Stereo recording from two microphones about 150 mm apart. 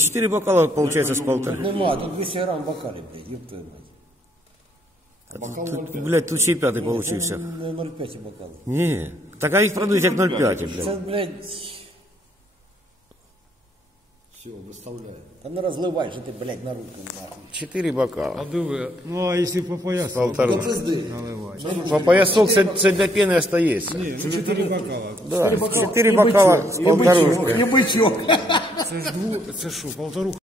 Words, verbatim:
Четыре бокала получается сколько? Нема, тут двести грамм в бокале, блядь, ёб твою мать. Бокал тут, блядь, тут чей пятый получился. ноль пять бокал. Не, так а их продают как ноль пять, блядь. Сейчас, блядь. Все, выставляют. А ну разливай же ты, блядь, на руку нахуй. Четыре бокала. А диви, ну а если по поясу? По поясок це для пены остается. Не, ну четыре бокала. Да, четыре бокала с полторушкой. И бычок. Це ж дву, це що, полторуха?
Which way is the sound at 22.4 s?
15° right (ahead or behind).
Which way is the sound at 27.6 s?
30° left (ahead or behind).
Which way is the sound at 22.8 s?
5° right (ahead or behind).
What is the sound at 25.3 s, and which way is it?
A man's voice, 15° right (ahead or behind).